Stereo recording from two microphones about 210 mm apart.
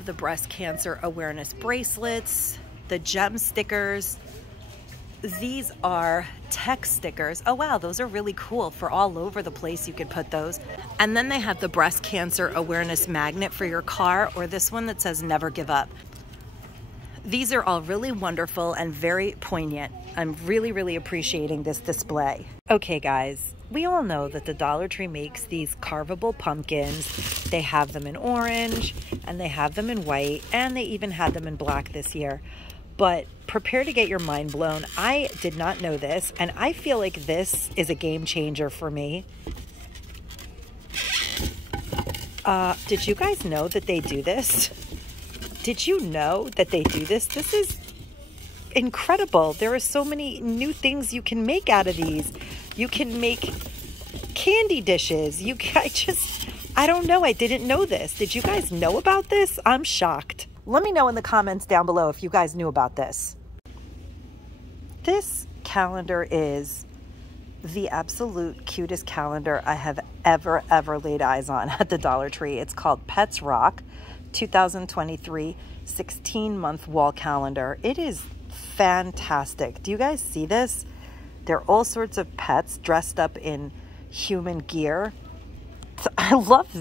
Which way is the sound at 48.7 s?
Centre (ahead or behind).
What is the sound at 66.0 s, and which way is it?
A woman's voice, 5° right (ahead or behind).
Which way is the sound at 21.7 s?
5° right (ahead or behind).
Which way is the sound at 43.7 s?
Centre (ahead or behind).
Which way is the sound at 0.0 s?
5° right (ahead or behind).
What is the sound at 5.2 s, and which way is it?
Speech, 5° left (ahead or behind).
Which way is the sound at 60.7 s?
20° right (ahead or behind).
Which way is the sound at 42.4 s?
Centre (ahead or behind).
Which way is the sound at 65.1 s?
5° right (ahead or behind).